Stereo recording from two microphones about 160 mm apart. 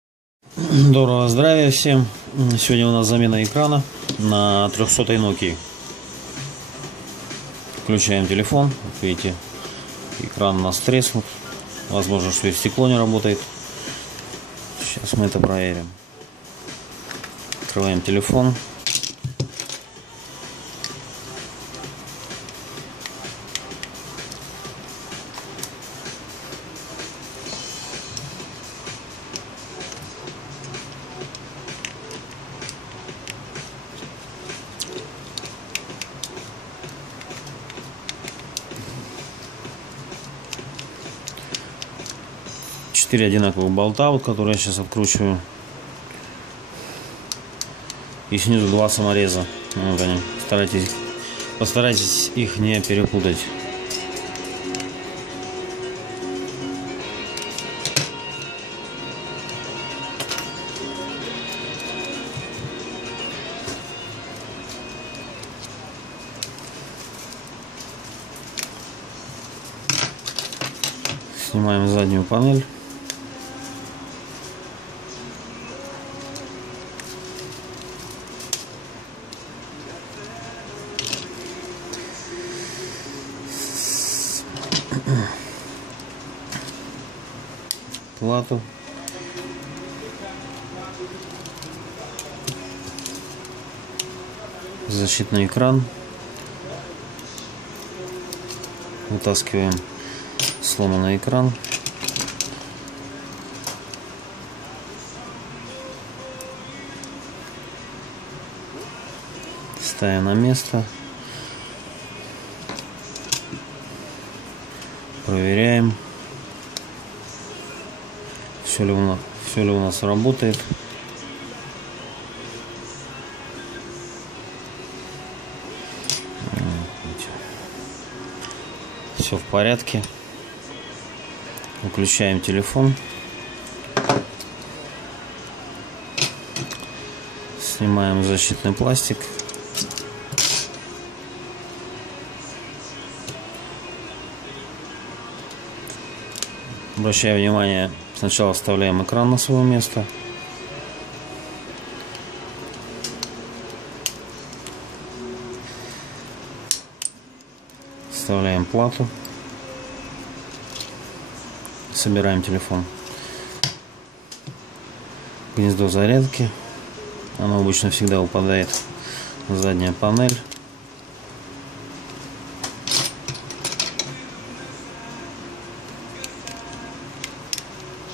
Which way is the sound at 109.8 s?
65° right (ahead or behind).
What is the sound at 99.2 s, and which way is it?
Speech, 65° right (ahead or behind).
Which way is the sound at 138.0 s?
65° right (ahead or behind).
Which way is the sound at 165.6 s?
65° right (ahead or behind).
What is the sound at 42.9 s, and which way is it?
Speech, 65° right (ahead or behind).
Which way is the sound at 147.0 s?
60° right (ahead or behind).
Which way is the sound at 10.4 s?
45° right (ahead or behind).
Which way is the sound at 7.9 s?
50° right (ahead or behind).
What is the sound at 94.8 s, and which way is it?
Speech, 65° right (ahead or behind).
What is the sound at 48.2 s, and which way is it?
Speech, 65° right (ahead or behind).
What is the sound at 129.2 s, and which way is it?
Speech, 50° right (ahead or behind).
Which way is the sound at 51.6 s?
50° right (ahead or behind).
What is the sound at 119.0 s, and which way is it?
Speech, 65° right (ahead or behind).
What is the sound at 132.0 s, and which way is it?
Speech, 65° right (ahead or behind).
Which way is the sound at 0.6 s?
35° right (ahead or behind).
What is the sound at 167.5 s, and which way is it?
Speech, 65° right (ahead or behind).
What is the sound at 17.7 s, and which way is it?
Speech, 55° right (ahead or behind).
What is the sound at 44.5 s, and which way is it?
Speech, 65° right (ahead or behind).